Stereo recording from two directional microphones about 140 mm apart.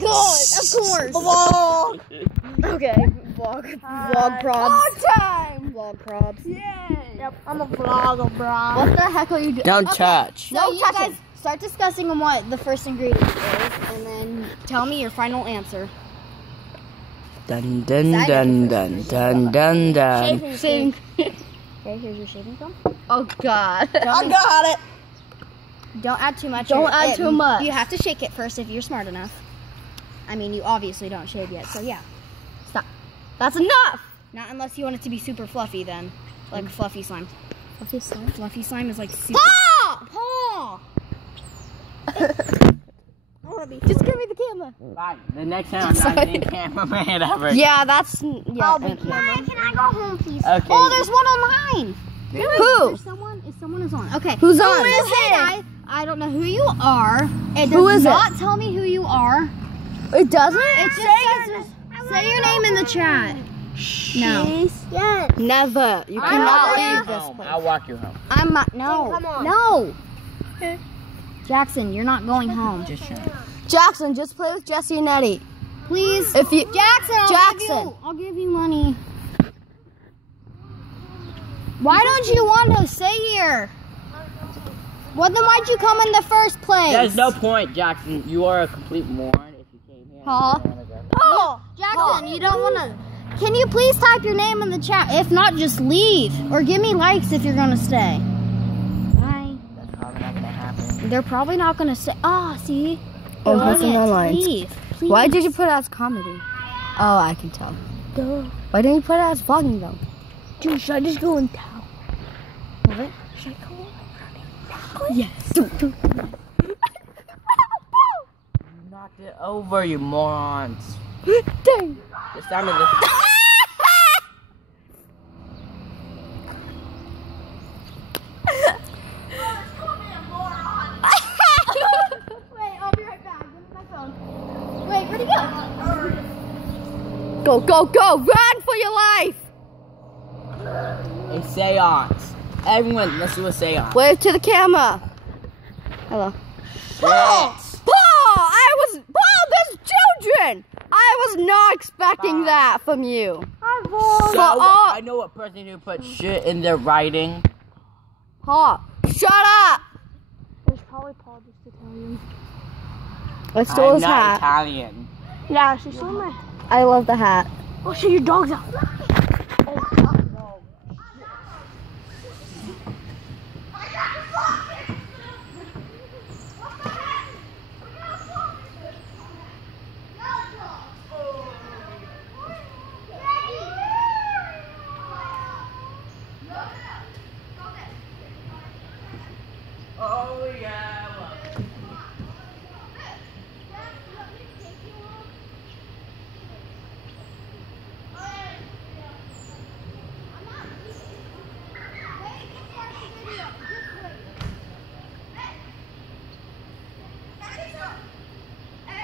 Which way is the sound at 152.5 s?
35° left (ahead or behind).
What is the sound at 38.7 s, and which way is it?
Speech, 5° right (ahead or behind).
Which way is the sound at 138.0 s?
40° left (ahead or behind).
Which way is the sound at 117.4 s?
45° left (ahead or behind).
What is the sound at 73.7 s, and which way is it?
A woman's voice, 25° left (ahead or behind).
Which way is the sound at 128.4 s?
30° left (ahead or behind).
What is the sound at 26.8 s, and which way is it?
A woman's voice, 25° left (ahead or behind).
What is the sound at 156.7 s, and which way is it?
Speech, 20° left (ahead or behind).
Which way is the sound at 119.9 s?
30° left (ahead or behind).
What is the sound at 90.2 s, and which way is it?
Speech, 35° left (ahead or behind).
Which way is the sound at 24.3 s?
10° left (ahead or behind).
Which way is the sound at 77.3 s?
35° left (ahead or behind).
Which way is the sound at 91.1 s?
40° left (ahead or behind).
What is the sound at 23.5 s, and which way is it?
A woman's voice, 5° right (ahead or behind).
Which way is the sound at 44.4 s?
30° left (ahead or behind).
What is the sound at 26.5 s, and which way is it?
A man's voice, 10° left (ahead or behind).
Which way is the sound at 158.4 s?
35° left (ahead or behind).